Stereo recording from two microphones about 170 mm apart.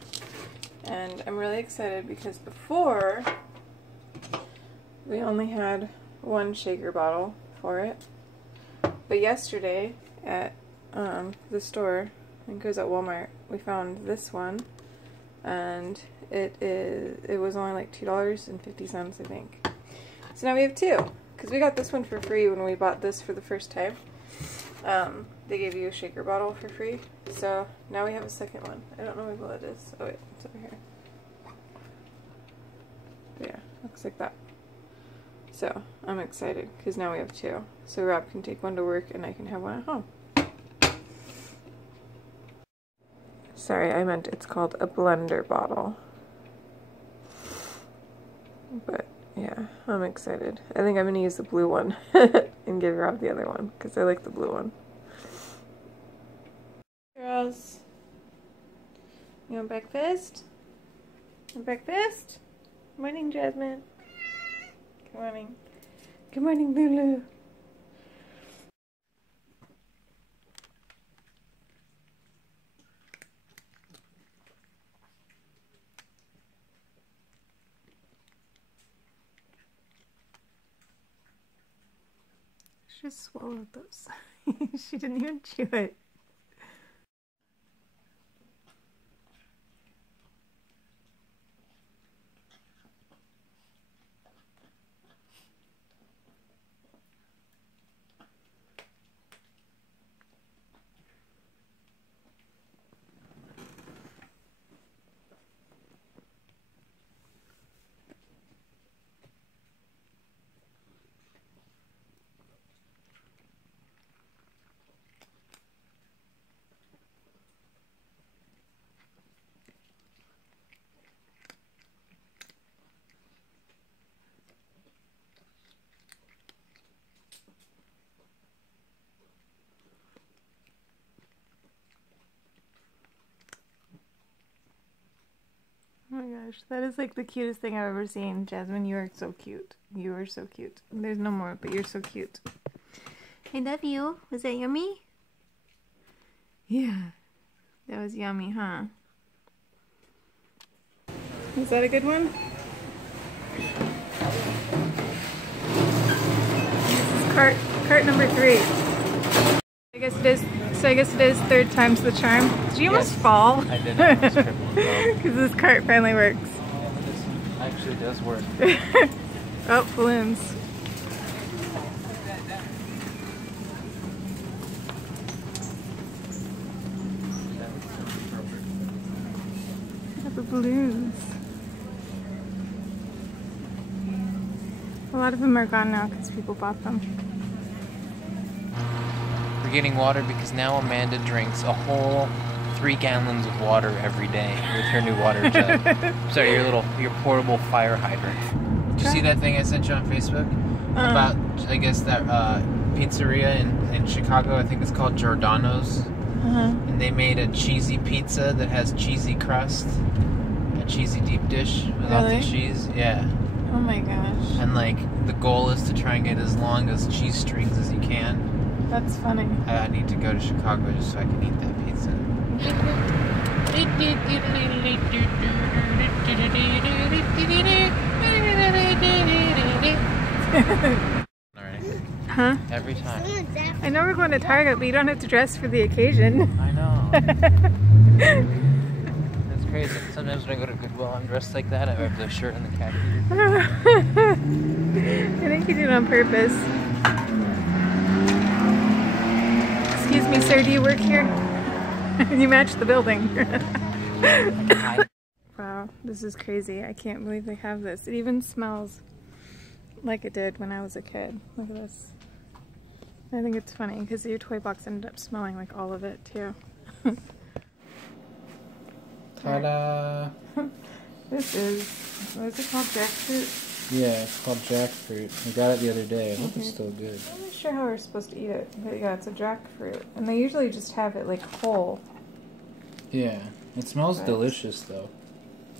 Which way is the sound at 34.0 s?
Centre (ahead or behind).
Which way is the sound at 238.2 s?
10° right (ahead or behind).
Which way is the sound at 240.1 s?
5° left (ahead or behind).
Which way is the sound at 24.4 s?
5° right (ahead or behind).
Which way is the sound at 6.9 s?
15° right (ahead or behind).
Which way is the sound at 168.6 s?
5° right (ahead or behind).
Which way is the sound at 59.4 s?
5° right (ahead or behind).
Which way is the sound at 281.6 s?
5° right (ahead or behind).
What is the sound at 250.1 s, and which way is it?
A woman's voice, 5° right (ahead or behind).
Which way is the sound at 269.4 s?
40° right (ahead or behind).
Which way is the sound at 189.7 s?
5° right (ahead or behind).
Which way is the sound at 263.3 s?
15° left (ahead or behind).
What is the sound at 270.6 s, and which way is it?
A woman's voice, 10° left (ahead or behind).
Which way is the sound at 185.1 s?
20° left (ahead or behind).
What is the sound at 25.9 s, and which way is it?
Speech, 5° right (ahead or behind).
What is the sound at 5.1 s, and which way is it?
A woman's voice, 25° right (ahead or behind).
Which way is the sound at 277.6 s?
15° left (ahead or behind).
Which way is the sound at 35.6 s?
Centre (ahead or behind).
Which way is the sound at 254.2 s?
15° left (ahead or behind).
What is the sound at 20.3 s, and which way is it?
A woman's voice, 5° right (ahead or behind).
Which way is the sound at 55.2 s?
5° right (ahead or behind).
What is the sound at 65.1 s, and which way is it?
Speech, 5° left (ahead or behind).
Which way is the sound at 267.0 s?
5° left (ahead or behind).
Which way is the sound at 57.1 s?
Centre (ahead or behind).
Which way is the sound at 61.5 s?
10° left (ahead or behind).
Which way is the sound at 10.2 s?
10° right (ahead or behind).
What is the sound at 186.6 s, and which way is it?
Speech, 10° left (ahead or behind).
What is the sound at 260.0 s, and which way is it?
Speech, 10° left (ahead or behind).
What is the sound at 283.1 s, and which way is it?
Speech, 50° right (ahead or behind).